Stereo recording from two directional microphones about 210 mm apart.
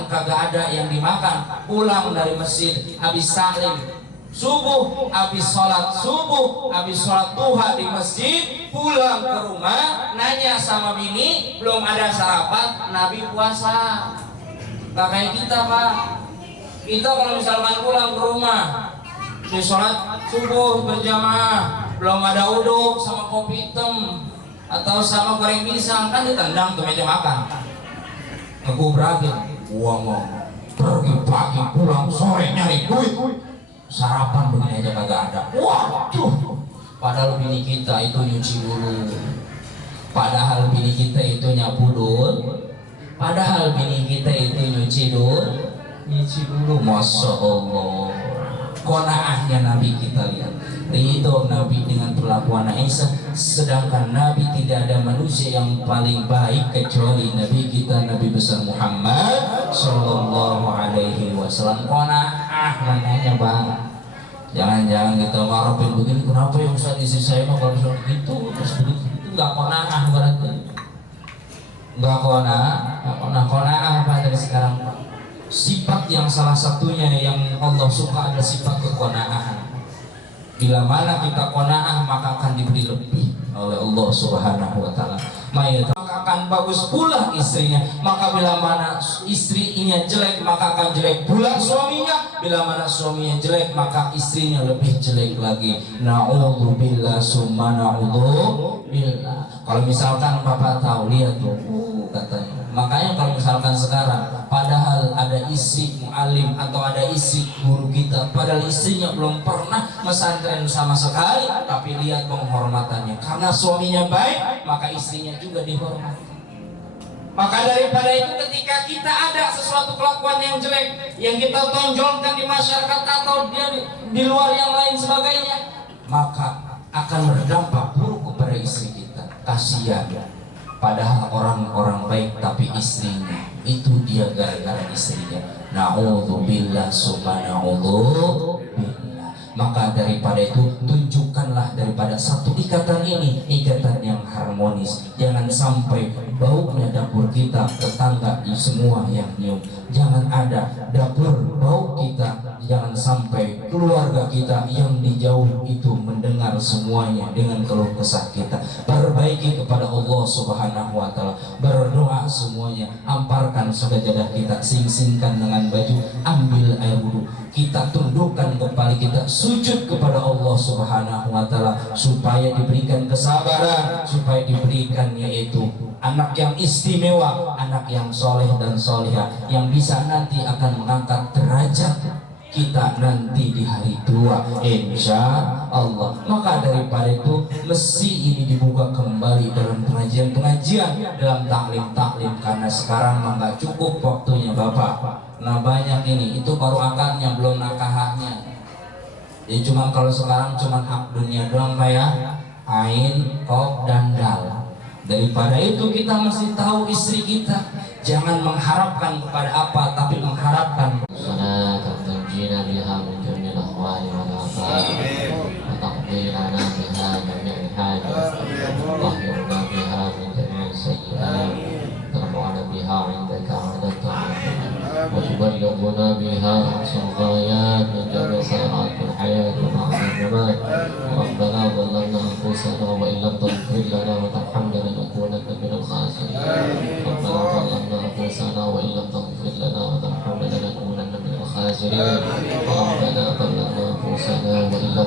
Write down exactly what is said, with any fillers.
kagak ada yang dimakan. Pulang dari masjid habis taklim subuh, habis sholat subuh, habis sholat duha di masjid, pulang ke rumah nanya sama bini, belum ada sarapan, Nabi puasa. Gak kayak kita Pak. Kita kalau misalkan pulang ke rumah di sholat subuh berjamaah, belum ada uduk sama kopi hitam atau sama goreng pisang, kan ditendang ke meja makan. Aku berakhir, gua mau pergi pagi pulang sore nyari duit, sarapan begini aja kagak ada. Waduh, padahal bini kita itu nyuci dulu, padahal bini kita itu nyapu dulu, padahal bini kita itu nyuci dulu, nyuci dulu. Masya Allah, qanaahnya Nabi kita lihat, ridho Nabi dengan perlakuan Aisyah. Sedangkan Nabi tidak ada manusia yang paling baik kecuali Nabi kita, Nabi besar Muhammad Sallallahu Alaihi Wasallam. Qanaah namanya Bang. Jangan-jangan kita ngarepin begini, kenapa yang Ustaz istri saya mah kalau soal gitu terus begitu, itu nggak qanaah berarti. Nggak qanaah, nggak qanaah. Qanaah apa dari sekarang Pak? Sifat yang salah satunya yang Allah suka adalah sifat keqanaahan. Bila mana kita qanaah maka akan diberi lebih oleh Allah Subhanahu wa taala. Maka akan bagus pula istrinya. Maka bila mana istrinya jelek maka akan jelek pula suaminya. Bila mana suaminya jelek maka istrinya lebih jelek lagi. Na'udzubillah summa na'udzubillah. Kalau misalkan Bapak tahu, lihat tuh uh, katanya. Makanya kalau misalkan sekarang padahal ada istri mu'alim atau ada istri guru kita, padahal istrinya belum pernah pesantren sama sekali, tapi lihat penghormatannya. Karena suaminya baik, maka istrinya juga dihormati. Maka daripada itu ketika kita ada sesuatu kelakuan yang jelek yang kita tonjolkan di masyarakat atau dia di, di luar yang lain sebagainya, maka akan berdampak buruk kepada istri kita. Kasihan. Padahal orang-orang baik tapi istrinya itu dia gara-gara istrinya. Na'udzubillah summa na'udzubillah. Maka daripada itu tunjukkanlah daripada satu ikatan ini ikatan yang harmonis. Jangan sampai baunya dapur kita tetangga semua yang nyium. Jangan ada dapur bau kita, jangan sampai keluarga kita yang dijauh itu mendengar semuanya dengan keluh kesah kita. Perbaiki kepada Allah Subhanahu wa taala, berdoa semuanya, amparkan sajadah kita, sing-singkan dengan baju, ambil air wudu, kita tundukkan kepala kita, sujud kepada Allah Subhanahu wa taala supaya diberikan kesabaran, supaya diberikan yaitu anak yang istimewa, anak yang soleh dan soleha, yang bisa nanti akan mengangkat derajat kita nanti di hari tua insya Allah. Maka daripada itu mesti ini dibuka kembali dalam pengajian-pengajian, dalam taklim-taklim, karena sekarang mah nggak cukup waktunya Bapak. Nah banyak ini, itu baru akadnya belum nakahnya. Ya cuma kalau sekarang cuma hak dunia doang Pak ya, ain, kok, dan dal. Daripada itu kita mesti tahu istri kita, jangan mengharapkan kepada apa, tapi mengharapkan salatan tunjina biha min jamil akhwani wal afat wa taqdirana biha jamil hajat wa tahhirna biha min jamil sayyi'at tarmu'ana biha indaka 'adatan wa tuballighuna biha aqsal ghayat min jamil sayyi'atil hayat wa ma'al jamal. Rabbana dhallamna anfusana wa illam taghfir lana wa tarhamna lanakunanna minal khasirin. Rabbana dhallamna anfusana wa illam taghfir lana wa tarhamna lanakunanna minal khasirin. Rabbana dhallamna anfusana wa illam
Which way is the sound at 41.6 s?
35° right (ahead or behind).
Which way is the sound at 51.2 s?
30° right (ahead or behind).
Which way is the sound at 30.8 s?
25° right (ahead or behind).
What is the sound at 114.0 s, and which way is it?
Speech, 10° right (ahead or behind).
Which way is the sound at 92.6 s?
20° right (ahead or behind).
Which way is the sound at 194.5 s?
20° right (ahead or behind).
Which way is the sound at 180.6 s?
20° right (ahead or behind).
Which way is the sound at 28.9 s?
20° right (ahead or behind).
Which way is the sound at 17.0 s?
10° right (ahead or behind).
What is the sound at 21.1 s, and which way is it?
A man's voice, 10° right (ahead or behind).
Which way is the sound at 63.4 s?
25° right (ahead or behind).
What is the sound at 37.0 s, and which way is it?
A man's voice, 20° right (ahead or behind).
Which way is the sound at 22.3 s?
20° right (ahead or behind).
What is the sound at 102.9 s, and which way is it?
A man's voice, 20° right (ahead or behind).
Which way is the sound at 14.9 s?
15° right (ahead or behind).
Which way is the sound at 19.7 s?
15° right (ahead or behind).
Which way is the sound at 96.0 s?
25° right (ahead or behind).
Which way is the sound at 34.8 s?
15° right (ahead or behind).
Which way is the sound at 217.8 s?
25° right (ahead or behind).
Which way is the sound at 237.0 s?
20° right (ahead or behind).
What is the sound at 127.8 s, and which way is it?
Music, 25° right (ahead or behind).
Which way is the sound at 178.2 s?
25° right (ahead or behind).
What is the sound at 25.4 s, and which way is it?
A man's voice, 15° right (ahead or behind).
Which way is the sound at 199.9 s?
25° right (ahead or behind).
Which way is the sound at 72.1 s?
25° right (ahead or behind).